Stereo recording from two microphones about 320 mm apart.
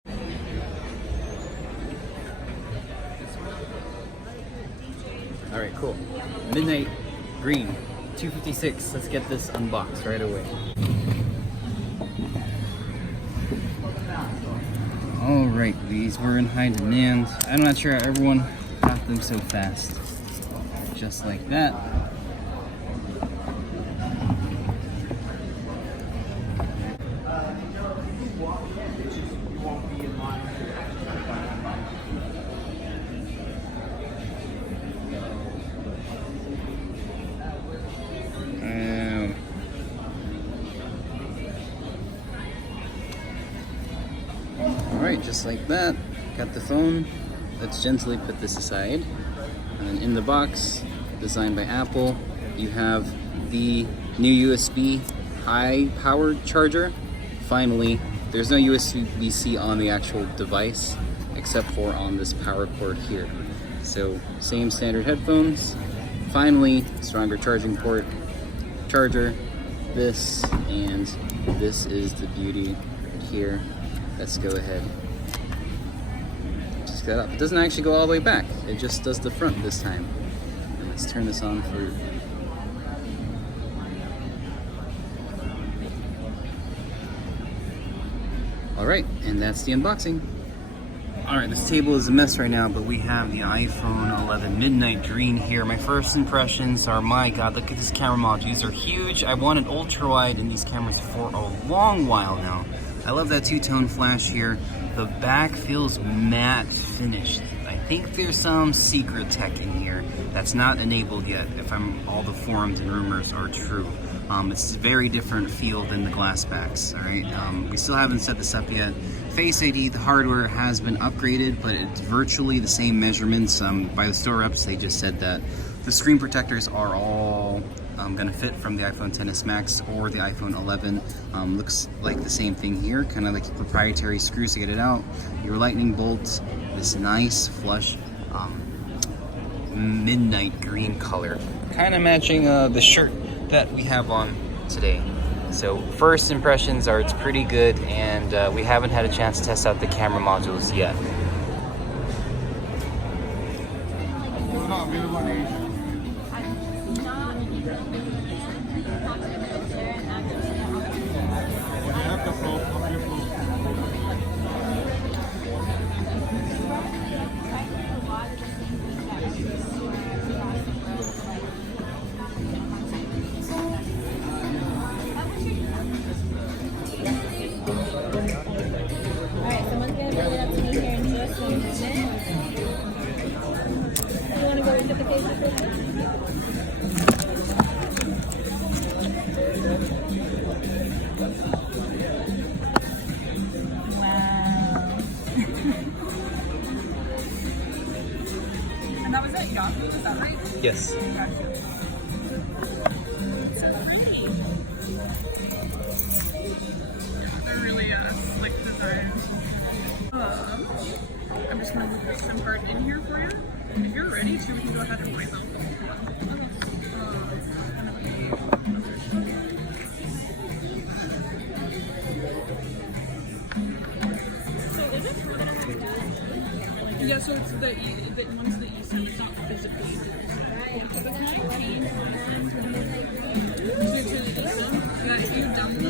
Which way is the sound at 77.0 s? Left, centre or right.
Centre.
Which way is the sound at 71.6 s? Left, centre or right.
Centre.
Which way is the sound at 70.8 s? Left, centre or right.
Centre.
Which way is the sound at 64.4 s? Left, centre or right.
Centre.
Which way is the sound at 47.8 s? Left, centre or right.
Centre.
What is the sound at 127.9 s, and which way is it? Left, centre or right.
Speech, centre.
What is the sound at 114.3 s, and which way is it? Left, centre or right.
Speech, centre.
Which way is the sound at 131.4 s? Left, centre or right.
Centre.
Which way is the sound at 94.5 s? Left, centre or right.
Centre.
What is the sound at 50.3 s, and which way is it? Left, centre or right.
Speech, centre.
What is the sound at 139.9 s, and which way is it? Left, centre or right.
Speech, centre.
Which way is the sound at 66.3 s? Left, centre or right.
Centre.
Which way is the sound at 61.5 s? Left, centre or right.
Right.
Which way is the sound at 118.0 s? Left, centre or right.
Centre.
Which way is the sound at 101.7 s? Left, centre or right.
Centre.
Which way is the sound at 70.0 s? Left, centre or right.
Centre.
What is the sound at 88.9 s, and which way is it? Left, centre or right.
Speech, centre.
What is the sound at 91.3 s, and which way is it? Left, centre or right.
Speech, centre.